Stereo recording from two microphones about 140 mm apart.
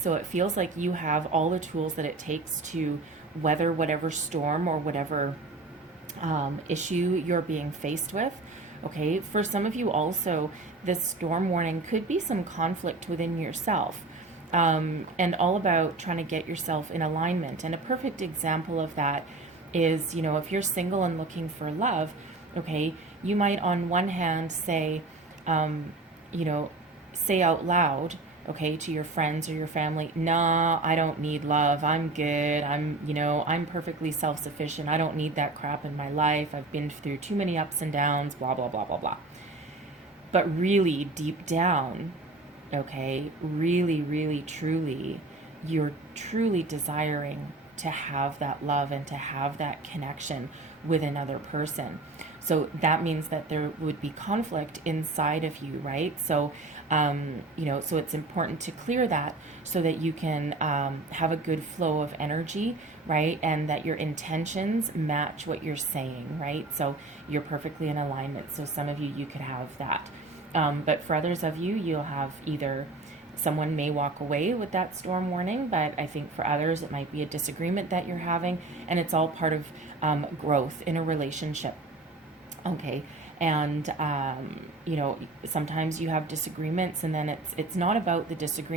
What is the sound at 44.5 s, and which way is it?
Speech, 55° right (ahead or behind).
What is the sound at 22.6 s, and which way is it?
Speech, 55° right (ahead or behind).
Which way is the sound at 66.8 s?
55° right (ahead or behind).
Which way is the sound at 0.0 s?
60° right (ahead or behind).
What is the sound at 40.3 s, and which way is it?
Speech, 55° right (ahead or behind).